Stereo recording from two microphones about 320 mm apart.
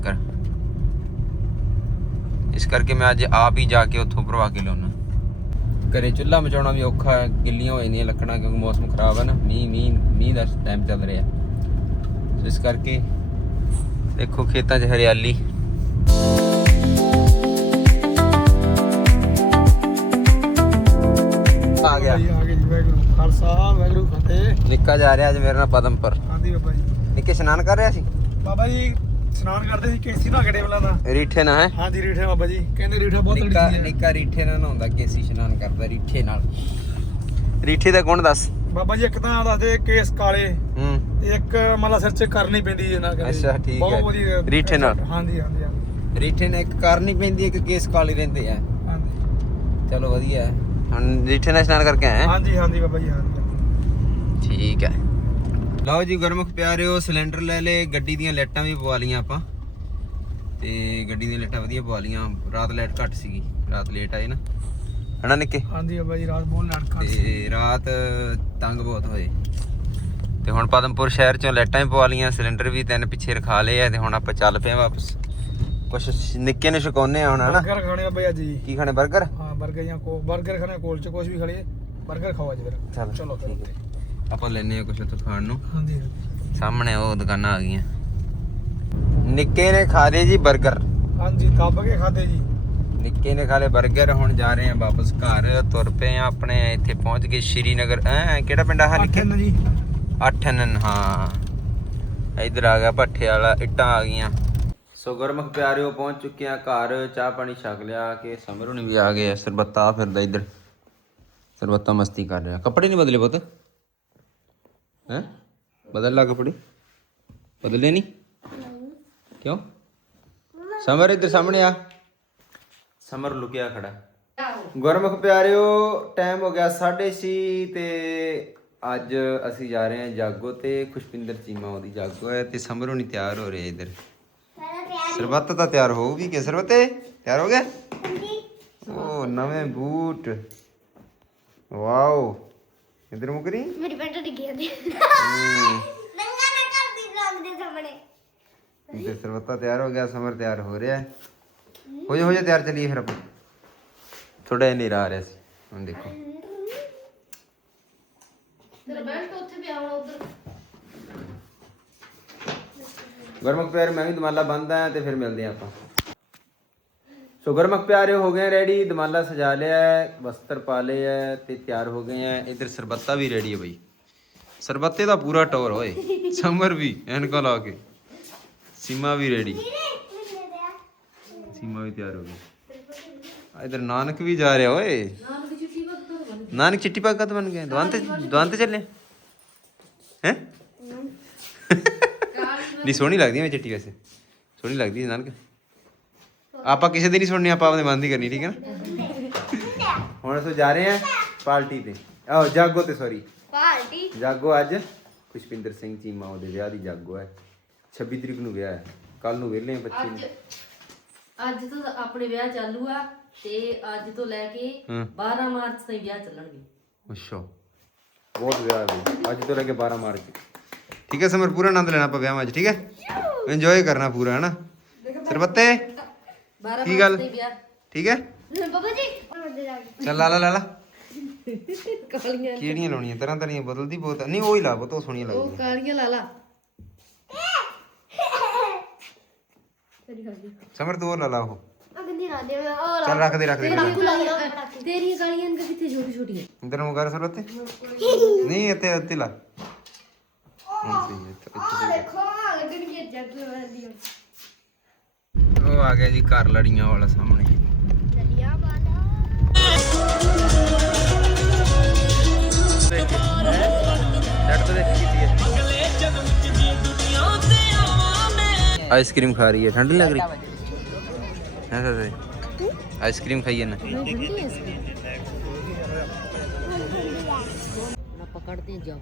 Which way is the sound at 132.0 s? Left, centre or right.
Centre.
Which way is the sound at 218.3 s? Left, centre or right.
Left.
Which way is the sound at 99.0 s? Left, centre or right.
Left.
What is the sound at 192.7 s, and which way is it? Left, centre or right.
Speech, centre.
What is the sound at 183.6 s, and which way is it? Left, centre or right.
Speech, centre.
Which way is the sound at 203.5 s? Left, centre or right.
Left.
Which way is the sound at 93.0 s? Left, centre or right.
Centre.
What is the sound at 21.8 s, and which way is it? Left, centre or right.
Music, centre.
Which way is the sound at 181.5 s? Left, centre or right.
Centre.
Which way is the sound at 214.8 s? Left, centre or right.
Centre.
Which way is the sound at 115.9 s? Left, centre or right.
Centre.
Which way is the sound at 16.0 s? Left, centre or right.
Centre.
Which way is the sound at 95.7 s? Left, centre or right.
Centre.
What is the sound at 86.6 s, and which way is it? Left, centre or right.
Speech, centre.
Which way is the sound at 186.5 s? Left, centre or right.
Centre.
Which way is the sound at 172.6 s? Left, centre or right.
Centre.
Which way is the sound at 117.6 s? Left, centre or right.
Right.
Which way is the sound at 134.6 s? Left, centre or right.
Centre.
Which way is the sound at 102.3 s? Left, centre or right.
Centre.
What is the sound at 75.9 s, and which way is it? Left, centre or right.
Speech, centre.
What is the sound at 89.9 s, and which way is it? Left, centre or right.
Speech, centre.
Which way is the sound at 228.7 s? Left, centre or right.
Centre.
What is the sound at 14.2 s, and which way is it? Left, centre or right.
Speech, centre.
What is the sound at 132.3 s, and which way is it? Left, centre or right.
Speech, centre.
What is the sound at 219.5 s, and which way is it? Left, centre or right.
Speech, centre.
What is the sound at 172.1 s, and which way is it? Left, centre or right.
Speech, centre.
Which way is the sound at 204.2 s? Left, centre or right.
Centre.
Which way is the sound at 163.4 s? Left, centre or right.
Centre.